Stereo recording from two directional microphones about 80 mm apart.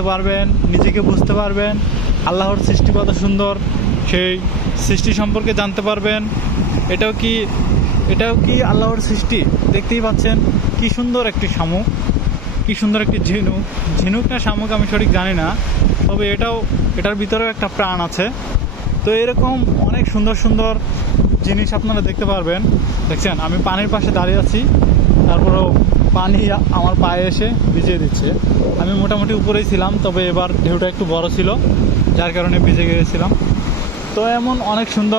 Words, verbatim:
পারবেন, নিজেকে বুঝতে পারবেন, আল্লাহর সৃষ্টি কত সুন্দর সেই সৃষ্টি সম্পর্কে জানতে পারবেন। এটাও কি এটাও কি আল্লাহর সৃষ্টি? দেখতেই পাচ্ছেন কি সুন্দর একটি শামুক, কি সুন্দর একটি ঝিনুক, ঝিনুক না শামুক আমি সঠিক জানি না, তবে এটাও এটার ভিতরেও একটা প্রাণ আছে। তো এরকম অনেক সুন্দর সুন্দর জিনিস আপনারা দেখতে পারবেন। দেখছেন আমি পানির পাশে দাঁড়িয়ে আছি, তারপরেও পানি আমার পায়ে এসে ভিজিয়ে দিচ্ছে। আমি মোটামুটি উপরেই ছিলাম, তবে এবার ঢেউটা একটু বড় ছিল যার কারণে ভিজে গিয়েছিলাম। তো এমন অনেক সুন্দর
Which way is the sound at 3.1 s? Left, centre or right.
Left.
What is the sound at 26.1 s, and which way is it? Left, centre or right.
Speech, left.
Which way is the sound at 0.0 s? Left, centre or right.
Left.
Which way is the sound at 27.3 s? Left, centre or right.
Left.